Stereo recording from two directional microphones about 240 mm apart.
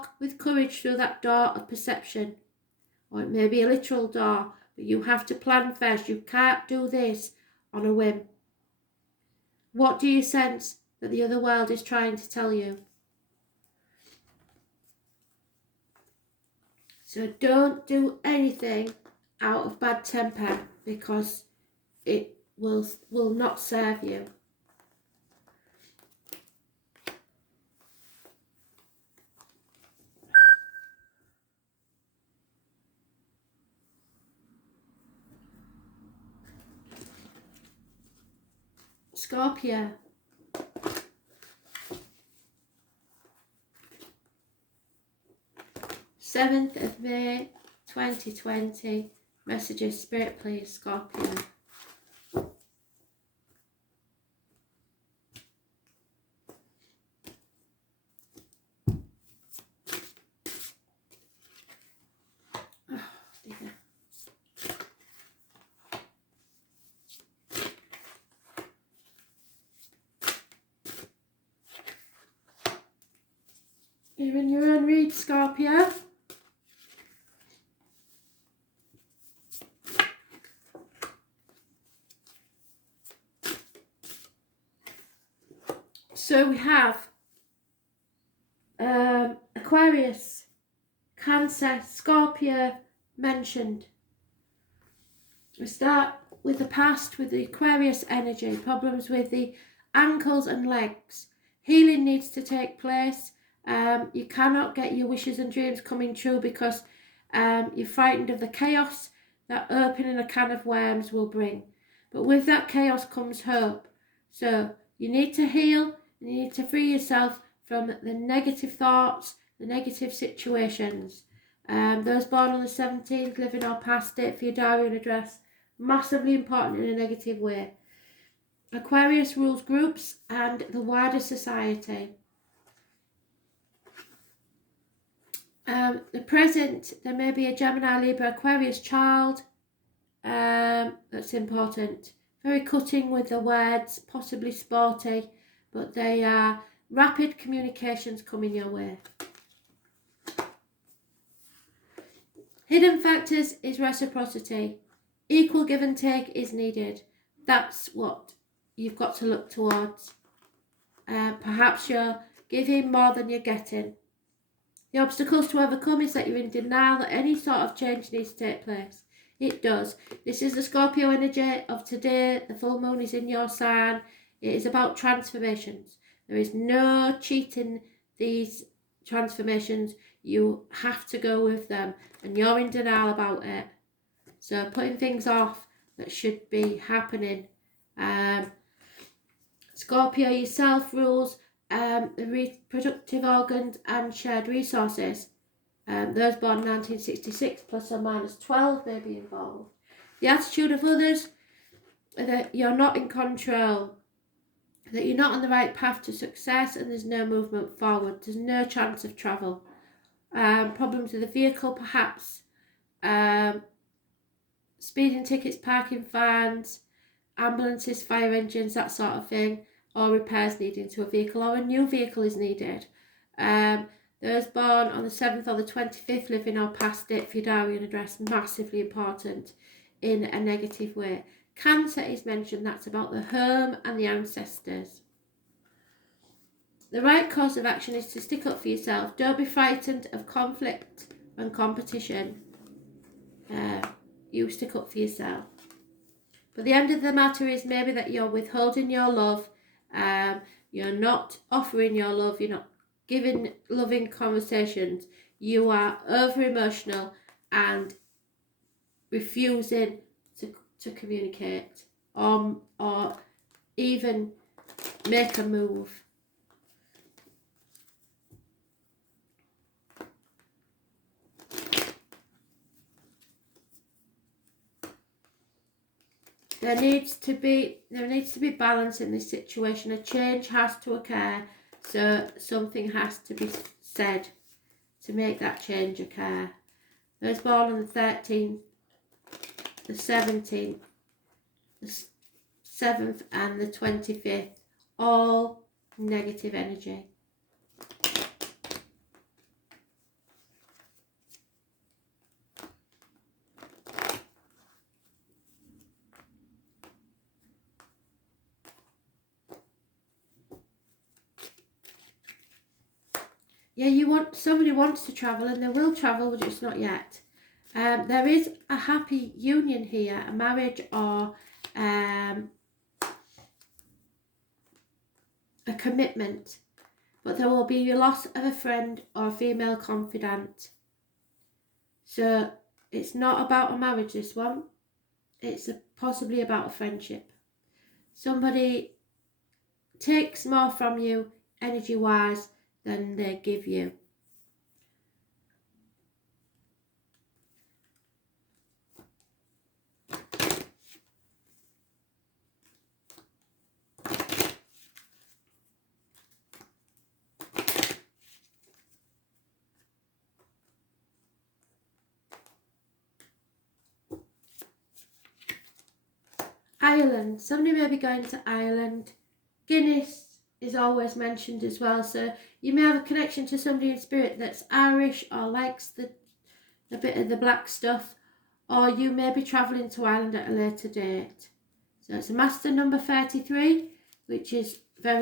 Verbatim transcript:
with courage through that door of perception. Or it may be a literal door, but you have to plan first. You can't do this on a whim. What do you sense that the other world is trying to tell you? So don't do anything out of bad temper, because it will will not serve you. Scorpio. seventh of May twenty twenty. Messages, Spirit please, Scorpio. Oh dear. You're in your own read, Scorpio. So we have um, Aquarius, Cancer, Scorpio mentioned. We start with the past, with the Aquarius energy, problems with the ankles and legs. Healing needs to take place. Um, you cannot get your wishes and dreams coming true because um, you're frightened of the chaos that opening a can of worms will bring. But with that chaos comes hope. So you need to heal. You need to free yourself from the negative thoughts, the negative situations. Um, those born on the seventeenth, living or past it for your diary and address, massively important in a negative way. Aquarius rules groups and the wider society. Um, the present, there may be a Gemini, Libra, Aquarius child. Um, that's important. Very cutting with the words, possibly sporty. But they are rapid communications coming your way. Hidden factors is reciprocity. Equal give and take is needed. That's what you've got to look towards. Uh, perhaps you're giving more than you're getting. The obstacles to overcome is that you're in denial that any sort of change needs to take place. It does. This is the Scorpio energy of today. The full moon is in your sign. It is about transformations. There is no cheating these transformations. You have to go with them, and you're in denial about it. So putting things off that should be happening. Um, Scorpio yourself rules um, the reproductive organs and shared resources. Um, those born in nineteen sixty-six plus or minus twelve may be involved. The attitude of others, that you're not in control. that you're not on the right path to success and there's no movement forward. There's no chance of travel. Um, problems with the vehicle perhaps. Um, speeding tickets, parking fines, ambulances, fire engines, that sort of thing. Or repairs needing to a vehicle, or a new vehicle is needed. Um, those born on the seventh or the twenty-fifth, living or past it, for your diary and address, massively important in a negative way. Cancer is mentioned, that's about the home and the ancestors. The right course of action is to stick up for yourself. Don't be frightened of conflict and competition. Uh, you stick up for yourself. But the end of the matter is maybe that you're withholding your love. Um, you're not offering your love, you're not giving loving conversations, you are over emotional and refusing to, to communicate or, or even make a move. There needs to be there needs to be balance in this situation. A change has to occur, so something has to be said to make that change occur. Those born on the thirteenth, the seventeenth, the seventh and the twenty-fifth, all negative energy. Yeah, you want somebody wants to travel and they will travel, but it's not yet. Um, there is a happy union here, a marriage or um, a commitment, but there will be a loss of a friend or a female confidant. So it's not about a marriage, this one. It's a, possibly about a friendship. Somebody takes more from you energy-wise than they give you. Ireland. Somebody may be going to Ireland. Guinness is always mentioned as well, so you may have a connection to somebody in spirit that's Irish or likes the a bit of the black stuff, or you may be travelling to Ireland at a later date. So it's a master number thirty-three, which is very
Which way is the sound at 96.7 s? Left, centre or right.
Left.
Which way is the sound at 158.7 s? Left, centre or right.
Left.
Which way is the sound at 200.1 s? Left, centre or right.
Left.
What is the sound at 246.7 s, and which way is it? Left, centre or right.
A woman's voice, left.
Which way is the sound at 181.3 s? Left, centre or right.
Left.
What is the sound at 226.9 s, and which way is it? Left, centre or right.
A woman's voice, left.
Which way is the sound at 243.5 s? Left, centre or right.
Left.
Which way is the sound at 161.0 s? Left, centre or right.
Left.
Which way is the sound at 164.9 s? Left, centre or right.
Left.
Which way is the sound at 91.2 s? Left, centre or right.
Left.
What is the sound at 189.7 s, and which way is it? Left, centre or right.
Speech, left.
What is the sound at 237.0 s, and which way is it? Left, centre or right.
A woman's voice, left.